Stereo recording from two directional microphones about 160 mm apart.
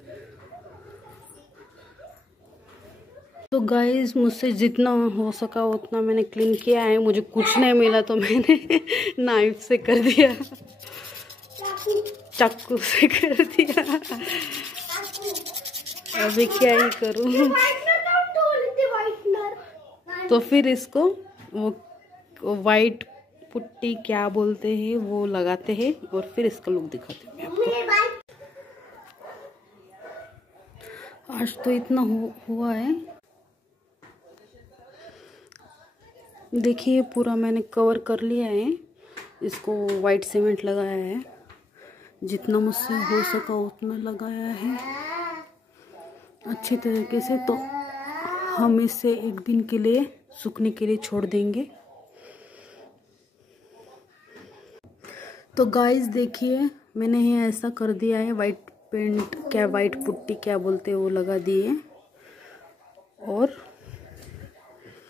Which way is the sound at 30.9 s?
Centre (ahead or behind).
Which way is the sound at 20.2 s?
Centre (ahead or behind).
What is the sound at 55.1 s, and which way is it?
Speech, 20° left (ahead or behind).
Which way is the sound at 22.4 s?
Centre (ahead or behind).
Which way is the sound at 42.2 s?
20° left (ahead or behind).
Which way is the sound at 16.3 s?
5° left (ahead or behind).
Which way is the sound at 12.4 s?
5° left (ahead or behind).